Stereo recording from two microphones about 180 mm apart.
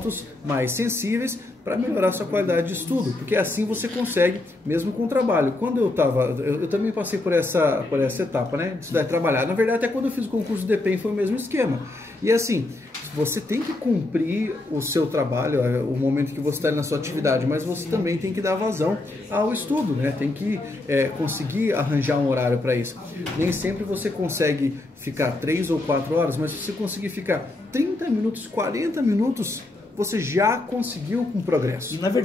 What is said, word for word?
mais sensíveis para melhorar sua qualidade de estudo, porque assim você consegue, mesmo com o trabalho. Quando eu estava, eu, eu também passei por essa, por essa etapa, né, de estudar e trabalhar. Na verdade, até quando eu fiz o concurso do D P E M foi o mesmo esquema. E assim, você tem que cumprir o seu trabalho, o momento que você está na sua atividade, mas você também tem que dar vazão ao estudo, né? Tem que é, conseguir arranjar um horário para isso. Nem sempre você consegue ficar três ou quatro horas, mas se você conseguir ficar trinta minutos, quarenta minutos, você já conseguiu um progresso. Na verdade,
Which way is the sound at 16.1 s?
15° right (ahead or behind).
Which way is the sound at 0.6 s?
15° right (ahead or behind).